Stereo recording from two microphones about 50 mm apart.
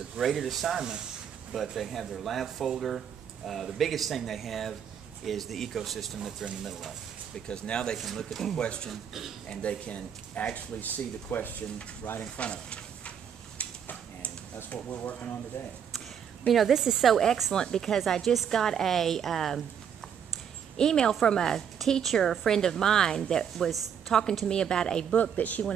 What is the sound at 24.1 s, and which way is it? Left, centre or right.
A woman's voice, centre.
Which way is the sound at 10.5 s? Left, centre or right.
Left.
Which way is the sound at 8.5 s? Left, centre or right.
Centre.